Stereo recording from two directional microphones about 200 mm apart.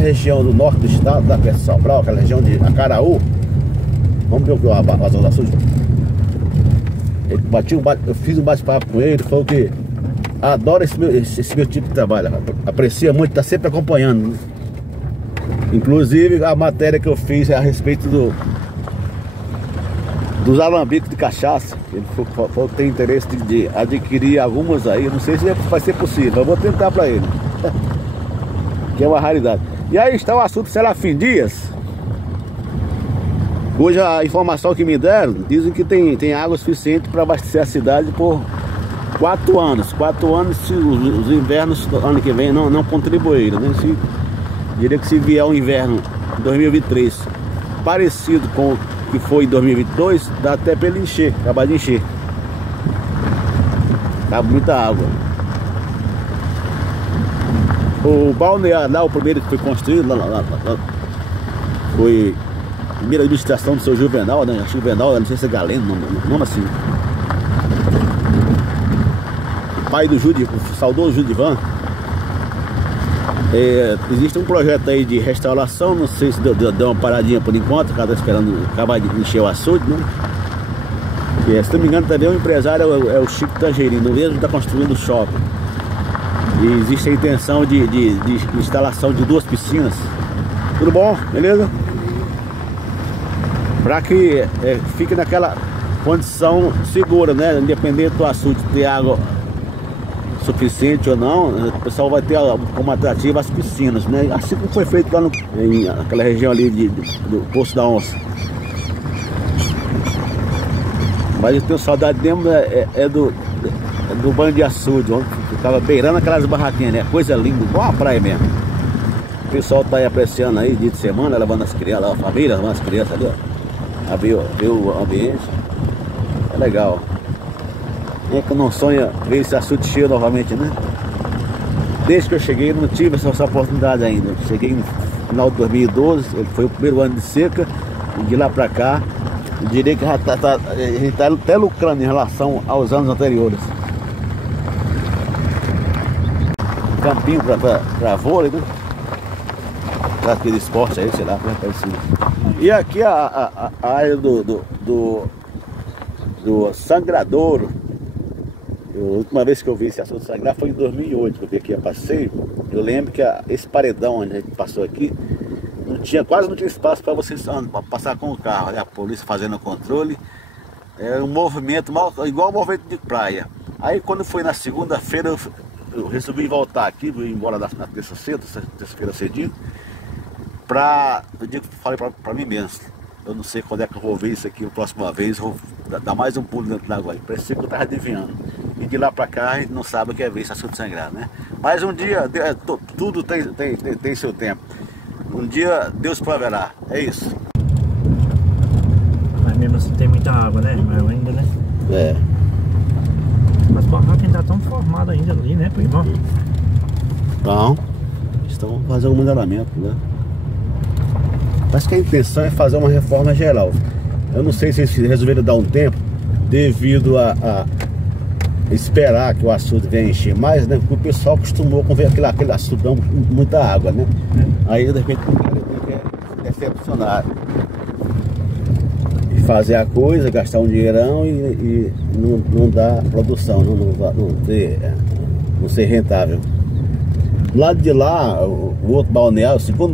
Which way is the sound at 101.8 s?
35° right (ahead or behind).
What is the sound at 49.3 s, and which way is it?
Speech, 15° right (ahead or behind).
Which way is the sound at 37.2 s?
10° right (ahead or behind).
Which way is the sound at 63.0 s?
20° right (ahead or behind).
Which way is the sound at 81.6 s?
20° right (ahead or behind).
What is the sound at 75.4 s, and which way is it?
Speech, 20° right (ahead or behind).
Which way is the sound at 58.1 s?
15° right (ahead or behind).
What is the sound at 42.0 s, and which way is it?
Speech, 20° right (ahead or behind).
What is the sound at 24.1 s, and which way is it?
Speech, 10° right (ahead or behind).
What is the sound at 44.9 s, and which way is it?
Speech, 15° right (ahead or behind).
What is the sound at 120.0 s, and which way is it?
Speech, 10° right (ahead or behind).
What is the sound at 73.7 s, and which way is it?
Speech, 20° right (ahead or behind).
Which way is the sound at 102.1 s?
15° right (ahead or behind).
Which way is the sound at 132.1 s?
15° right (ahead or behind).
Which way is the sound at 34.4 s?
15° right (ahead or behind).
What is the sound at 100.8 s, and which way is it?
Speech, 20° right (ahead or behind).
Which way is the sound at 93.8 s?
10° right (ahead or behind).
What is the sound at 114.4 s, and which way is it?
Speech, 10° right (ahead or behind).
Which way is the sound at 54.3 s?
10° right (ahead or behind).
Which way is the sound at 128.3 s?
15° right (ahead or behind).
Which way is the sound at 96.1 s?
20° right (ahead or behind).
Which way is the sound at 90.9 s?
15° right (ahead or behind).